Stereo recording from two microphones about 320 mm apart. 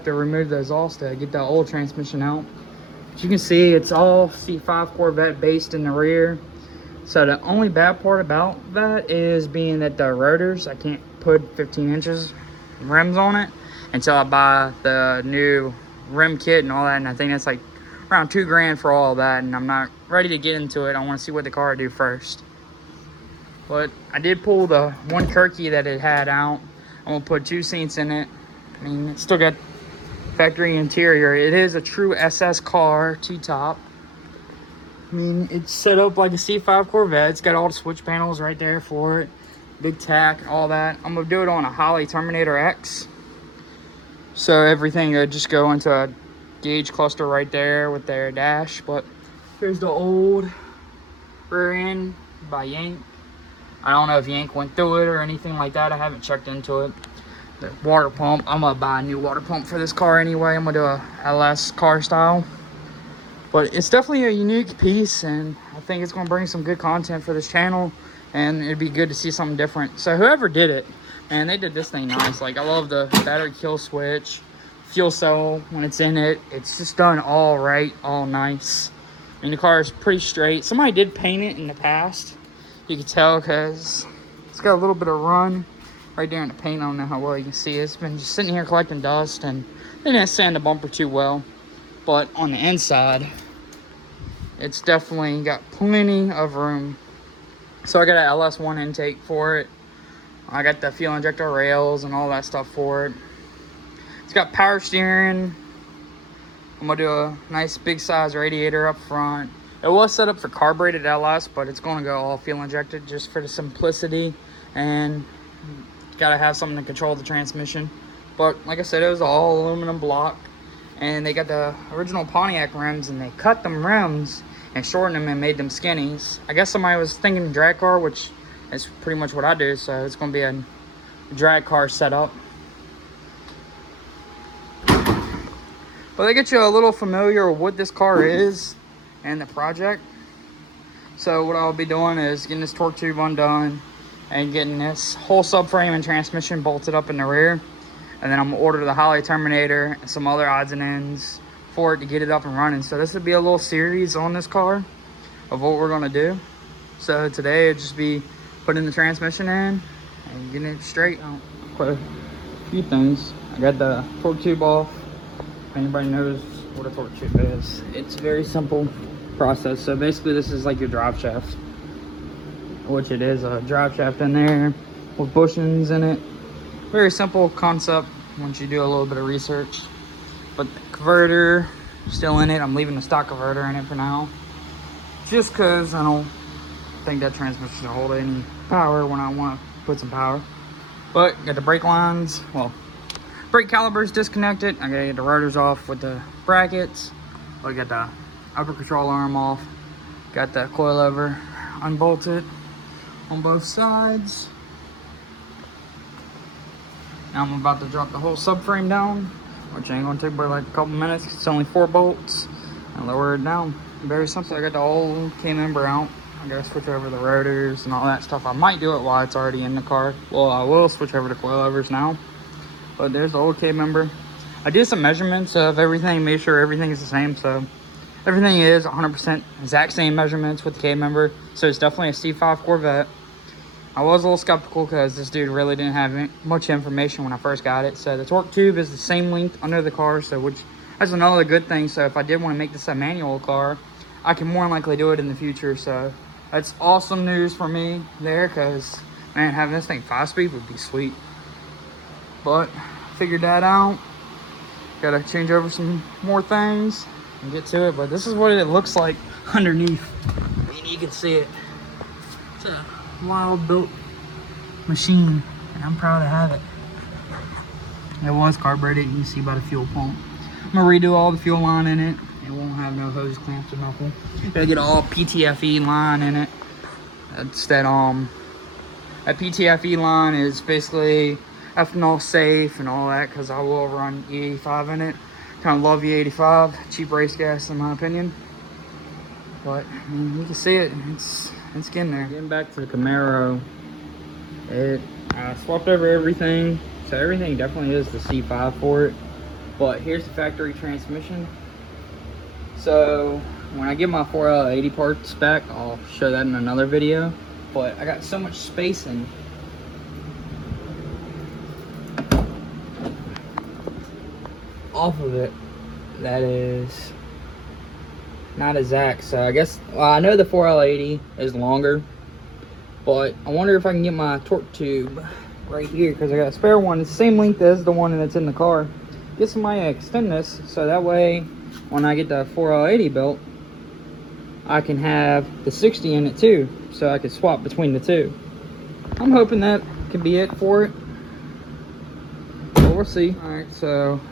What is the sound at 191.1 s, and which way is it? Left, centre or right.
Speech, centre.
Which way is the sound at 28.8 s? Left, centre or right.
Centre.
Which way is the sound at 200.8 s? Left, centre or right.
Centre.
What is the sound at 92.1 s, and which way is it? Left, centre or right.
Speech, centre.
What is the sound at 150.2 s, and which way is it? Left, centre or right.
Speech, centre.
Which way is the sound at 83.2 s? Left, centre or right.
Centre.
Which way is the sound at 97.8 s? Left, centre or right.
Centre.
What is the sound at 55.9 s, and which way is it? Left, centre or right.
Speech, centre.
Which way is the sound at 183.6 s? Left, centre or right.
Centre.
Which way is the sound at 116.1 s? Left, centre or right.
Left.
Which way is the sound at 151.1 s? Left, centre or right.
Centre.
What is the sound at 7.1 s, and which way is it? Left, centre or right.
Speech, centre.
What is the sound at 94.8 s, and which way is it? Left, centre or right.
Speech, centre.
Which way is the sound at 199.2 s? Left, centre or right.
Centre.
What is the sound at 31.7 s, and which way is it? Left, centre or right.
Speech, centre.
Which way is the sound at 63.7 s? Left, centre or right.
Left.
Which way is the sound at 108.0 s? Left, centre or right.
Centre.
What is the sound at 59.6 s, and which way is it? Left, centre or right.
Speech, centre.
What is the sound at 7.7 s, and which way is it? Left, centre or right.
Speech, right.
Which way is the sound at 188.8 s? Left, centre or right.
Right.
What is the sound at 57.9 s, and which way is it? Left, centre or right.
Speech, centre.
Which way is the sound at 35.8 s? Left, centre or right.
Left.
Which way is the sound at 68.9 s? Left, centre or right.
Centre.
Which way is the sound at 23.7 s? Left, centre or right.
Centre.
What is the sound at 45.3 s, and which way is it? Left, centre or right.
Speech, centre.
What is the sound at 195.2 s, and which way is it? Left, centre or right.
Speech, right.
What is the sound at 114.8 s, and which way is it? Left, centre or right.
Speech, centre.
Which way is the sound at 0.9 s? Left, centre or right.
Centre.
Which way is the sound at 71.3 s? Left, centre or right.
Centre.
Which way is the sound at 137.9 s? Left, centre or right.
Centre.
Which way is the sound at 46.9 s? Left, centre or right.
Centre.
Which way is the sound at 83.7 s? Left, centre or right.
Centre.